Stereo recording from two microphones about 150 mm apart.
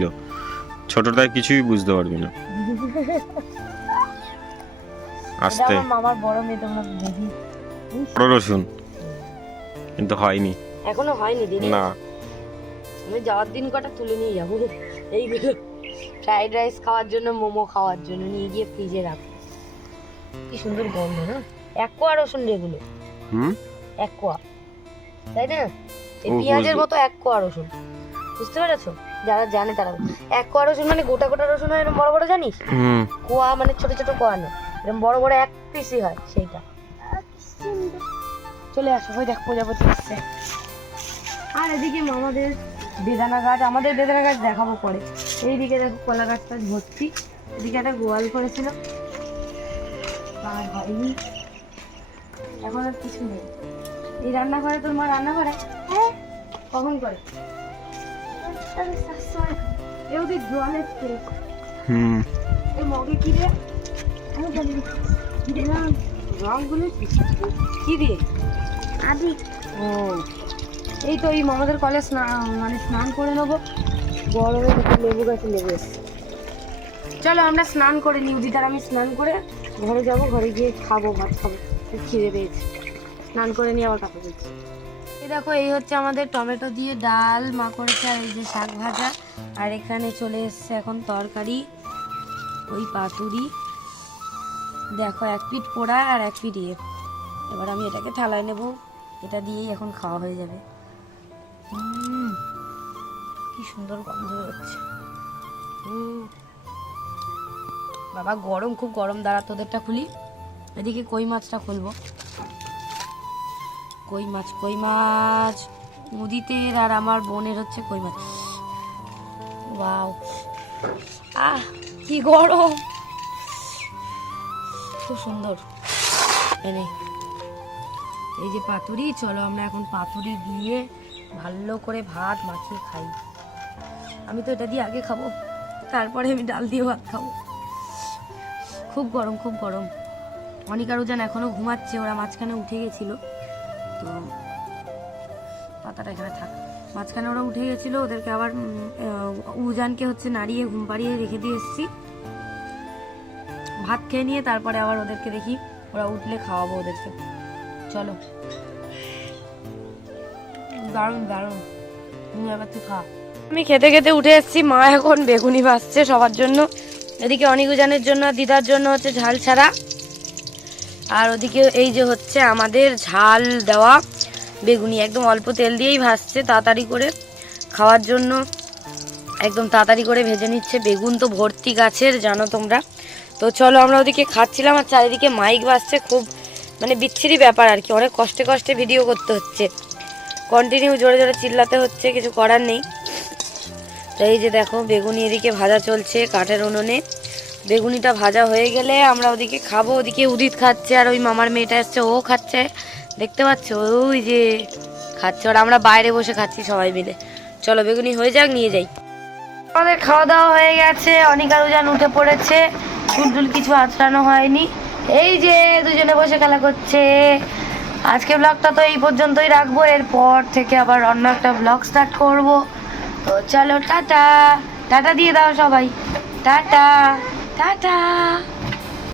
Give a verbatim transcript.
ছোটটায় কিছুই বুঝতে পারবি না। আস্তে আমার বড় মেয়ে তোমরা দেখি বড় রসুন কিন্তু হয়নি, এখনো হয়নি দিদি না। আমি যাওয়ার দিন কটা তুলে নিয়ে যাবো এইগুলো ফ্রাইড রাইস খাওয়ার জন্য, মোমো খাওয়ার জন্য নিয়ে গিয়ে ফ্রিজে রাখবো। কি সুন্দর গন্ধ না, অ্যাকোয়া রসুন এগুলো। হুম অ্যাকোয়া, তাই না? এই পেঁয়াজের মতো অ্যাকোয়া রসুন, বুঝতে পেরেছো? যারা জানে তারা, অ্যাকোয়া রসুন মানে গোটা গোটা রসুন হয় এরকম বড় বড়, জানিস? হুম কোয়া মানে ছোট ছোট কোয়া না, এরকম বড় বড় এক পিসই হয় সেইটা। চলে আসো, ওই দেখ প্রজাপতি আসছে। আর এদিকে আমাদের বেদানা গাছ, আমাদের বেদানা গাছ দেখাবো পরে। এইদিকে দেখো কলা গাছটা ভর্তি, এদিকে একটা গোয়াল করেছিল আর হয়নি, এখন আর কিছু নেই। এই রান্নাঘরে তোর মা রান্না করে? হ্যাঁ। কখন করে? ওদের জল এসছে। হুম এই মগে কি রে? রঙগুলো কি রে? আদি। ও এই তো এই মামাদের কলে স্নান মানে স্নান করে নেবো। গরমে লেবু গাছে লেবু এসছে। চলো আমরা স্নান করে নিই, উদিতার আমি স্নান করে ঘরে যাবো, ঘরে গিয়ে খাবো, ভাত খাবো, খিদে পেয়েছে। স্নান করে নিয়ে আবার কথা বলছি। এই দেখো এই হচ্ছে আমাদের টমেটো দিয়ে ডাল মা করেছে, আর এই যে শাক ভাজা, আর এখানে চলে এসছে এখন তরকারি, ওই পাতুরি। দেখো এক পিঠ পোড়া আর এক পিঠ ইয়ে। এবার আমি এটাকে থালায় নেব, এটা দিয়েই এখন খাওয়া হয়ে যাবে। হুম কি সুন্দর গন্ধ হচ্ছে। হুম বাবা গরম, খুব গরম। দাঁড়া তোদেরটা খুলি। এদিকে কই মাছটা খুলবো। কই মাছ, কই মাছ মুদিতের আর আমার বোনের হচ্ছে কই মাছ। ওয়াও আহ কি গরম, খুব সুন্দর। এনে এই যে পাতুরি, চলো আমরা এখন পাতুরি দিয়ে ভালো করে ভাত মাখিয়ে খাই। আমি তো এটা দিয়ে আগে খাবো, তারপরে আমি ডাল দিয়ে ভাত খাবো। খুব গরম, খুব গরম। অনিকা রুজান এখনো ঘুমাচ্ছে, ওরা মাঝখানে উঠে গেছিল। তো পাতাটা এখানে থাক, মাঝখানে ওরা উঠে গেছিলো, ওদেরকে আবার উজানকে হচ্ছে নাড়িয়ে ঘুম পাড়িয়ে রেখে দিয়ে এসেছি। ভাত খেয়ে নিয়ে তারপরে আবার ওদেরকে দেখি, ওরা উঠলে খাওয়াবো ওদেরকে। চলো দারুণ দারুণ, এবার তুই খা। আমি খেতে খেতে উঠে এসেছি, মা এখন বেগুনি ভাজছে সবার জন্য। এদিকে অনিকুজানের জন্য, দিদার জন্য হচ্ছে ঝাল ছাড়া, আর ওদিকে এই যে হচ্ছে আমাদের ঝাল দেওয়া বেগুনি, একদম অল্প তেল দিয়েই ভাজছে তাড়াতাড়ি করে খাওয়ার জন্য। একদম তাড়াতাড়ি করে ভেজে নিচ্ছে। বেগুন তো ভর্তি গাছের, জানো তোমরা। তো চলো আমরা ওদিকে খাচ্ছিলাম, আর চারিদিকে মাইক বাজছে, খুব মানে বিচ্ছিরি ব্যাপার আর কি। অনেক কষ্টে কষ্টে ভিডিও করতে হচ্ছে, কন্টিনিউ জোরে জোরে চিল্লাতে হচ্ছে, কিছু করার নেই। তো এই যে দেখো বেগুনি এদিকে ভাজা চলছে কাঠের উনুনে। বেগুনিটা ভাজা হয়ে গেলে আমরা ওদিকে খাবো। ওদিকে উদিত খাচ্ছে, আর ওই মামার মেয়েটা এসছে, ও খাচ্ছে, দেখতে পাচ্ছ ওই যে খাচ্ছে। ওরা আমরা বাইরে বসে খাচ্ছি সবাই মিলে। চলো বেগুনি হয়ে যাক, নিয়ে যাই। আমাদের খাওয়া দাওয়া হয়ে গেছে, অনিকা রুজান উঠে পড়েছে, চুলটুল কিছু আঁচড়ানো হয়নি। এই যে দুজনে বসে খেলা করছে। আজকে ব্লগটা তো এই পর্যন্তই রাখবো, এরপর থেকে আবার অন্য একটা ব্লগ স্টার্ট করব। তো চলো টাটা, টাটা দিয়ে দাও সবাই, টাটা টাটা।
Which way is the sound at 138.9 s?
Centre (ahead or behind).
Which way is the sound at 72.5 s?
Centre (ahead or behind).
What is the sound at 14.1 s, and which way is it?
Speech, centre (ahead or behind).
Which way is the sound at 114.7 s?
40° right (ahead or behind).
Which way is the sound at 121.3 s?
40° right (ahead or behind).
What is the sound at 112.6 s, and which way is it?
Music, 5° left (ahead or behind).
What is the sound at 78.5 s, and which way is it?
Speech, 45° left (ahead or behind).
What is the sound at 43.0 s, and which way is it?
Speech, centre (ahead or behind).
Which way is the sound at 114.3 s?
40° right (ahead or behind).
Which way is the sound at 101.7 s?
Centre (ahead or behind).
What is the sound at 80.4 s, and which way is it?
Speech, 40° left (ahead or behind).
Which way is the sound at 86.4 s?
15° left (ahead or behind).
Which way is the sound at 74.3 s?
20° left (ahead or behind).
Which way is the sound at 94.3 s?
Centre (ahead or behind).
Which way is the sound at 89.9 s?
25° right (ahead or behind).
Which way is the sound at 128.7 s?
60° right (ahead or behind).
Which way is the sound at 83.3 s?
50° left (ahead or behind).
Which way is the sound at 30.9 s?
Centre (ahead or behind).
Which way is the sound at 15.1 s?
60° left (ahead or behind).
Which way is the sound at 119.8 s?
45° right (ahead or behind).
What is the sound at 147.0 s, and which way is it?
A woman's voice, 15° right (ahead or behind).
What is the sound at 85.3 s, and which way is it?
Speech, 10° right (ahead or behind).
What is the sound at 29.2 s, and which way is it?
Speech, 20° left (ahead or behind).